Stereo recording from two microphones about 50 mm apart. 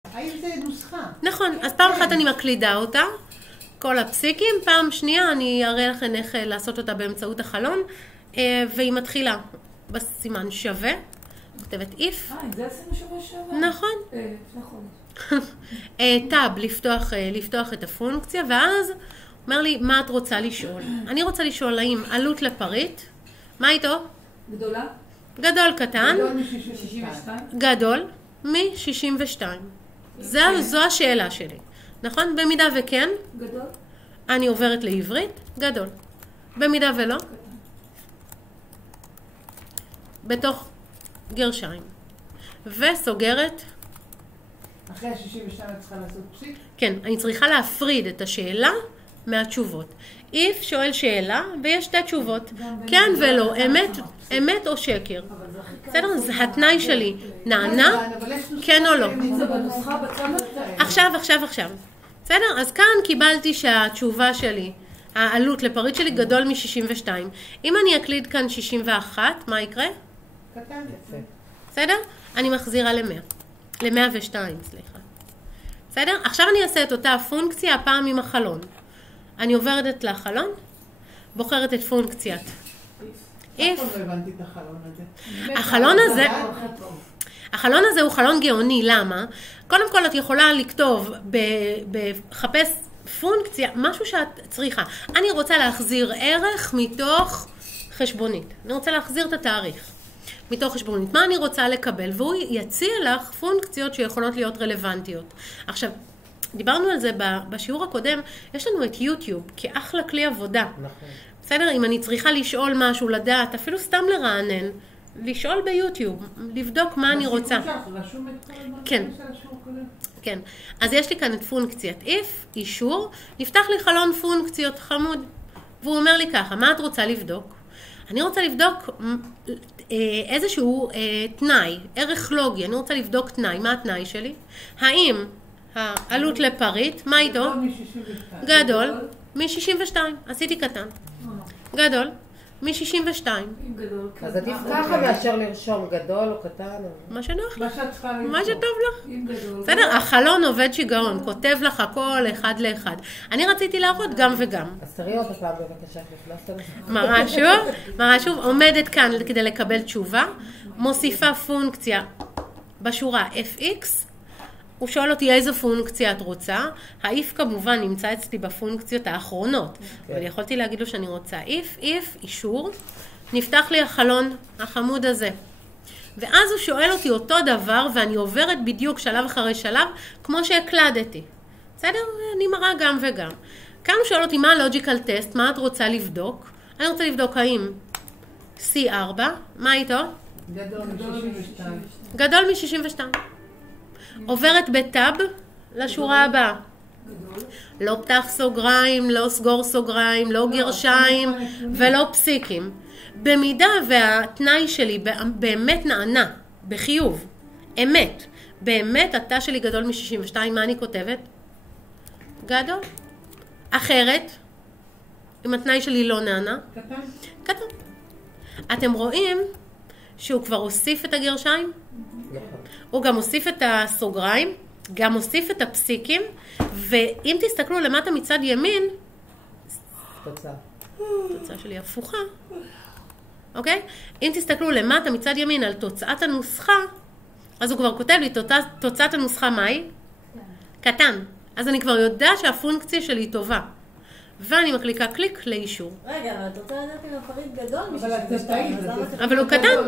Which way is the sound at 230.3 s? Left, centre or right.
Left.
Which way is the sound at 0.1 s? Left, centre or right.
Centre.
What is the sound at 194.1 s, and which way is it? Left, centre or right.
Speech, centre.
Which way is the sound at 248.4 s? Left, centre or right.
Right.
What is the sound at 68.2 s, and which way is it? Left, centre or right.
A woman's voice, centre.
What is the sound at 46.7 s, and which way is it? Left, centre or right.
A woman's voice, centre.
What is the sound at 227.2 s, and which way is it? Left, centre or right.
A woman's voice, centre.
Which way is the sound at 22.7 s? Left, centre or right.
Centre.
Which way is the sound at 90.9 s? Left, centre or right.
Centre.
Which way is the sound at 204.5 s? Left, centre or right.
Centre.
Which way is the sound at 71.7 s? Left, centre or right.
Centre.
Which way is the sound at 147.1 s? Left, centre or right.
Centre.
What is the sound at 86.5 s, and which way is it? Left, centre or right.
Speech, centre.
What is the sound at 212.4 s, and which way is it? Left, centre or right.
Speech, centre.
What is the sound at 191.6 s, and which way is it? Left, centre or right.
Speech, centre.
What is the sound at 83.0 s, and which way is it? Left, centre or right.
Speech, centre.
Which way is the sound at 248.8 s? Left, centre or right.
Right.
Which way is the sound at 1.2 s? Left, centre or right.
Centre.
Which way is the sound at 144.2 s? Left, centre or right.
Left.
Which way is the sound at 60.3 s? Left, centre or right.
Centre.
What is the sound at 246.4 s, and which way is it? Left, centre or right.
A woman's voice, right.